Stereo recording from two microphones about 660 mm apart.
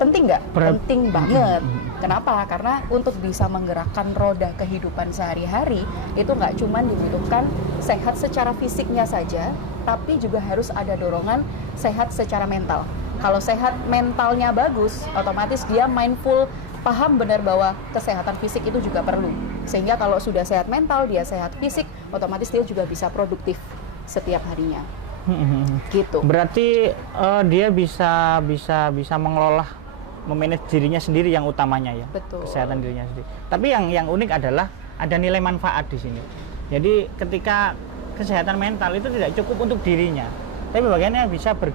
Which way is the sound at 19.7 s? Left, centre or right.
Left.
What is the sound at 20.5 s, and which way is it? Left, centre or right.
A woman's voice, left.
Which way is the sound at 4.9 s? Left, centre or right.
Left.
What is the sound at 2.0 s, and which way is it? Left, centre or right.
A woman's voice, left.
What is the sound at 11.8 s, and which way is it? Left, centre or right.
A woman's voice, left.